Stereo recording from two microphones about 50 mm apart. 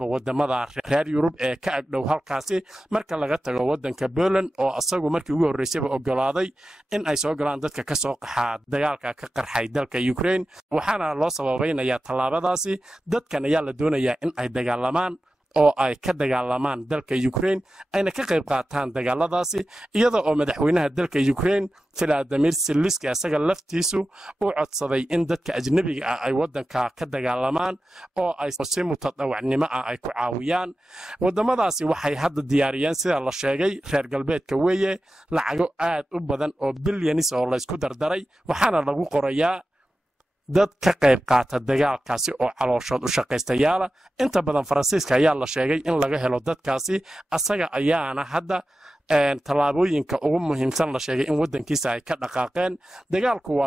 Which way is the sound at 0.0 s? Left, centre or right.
Centre.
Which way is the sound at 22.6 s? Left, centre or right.
Centre.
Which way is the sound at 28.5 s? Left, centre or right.
Centre.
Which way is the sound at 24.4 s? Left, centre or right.
Right.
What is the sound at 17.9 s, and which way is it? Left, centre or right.
Speech, centre.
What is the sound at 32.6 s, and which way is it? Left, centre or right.
Speech, centre.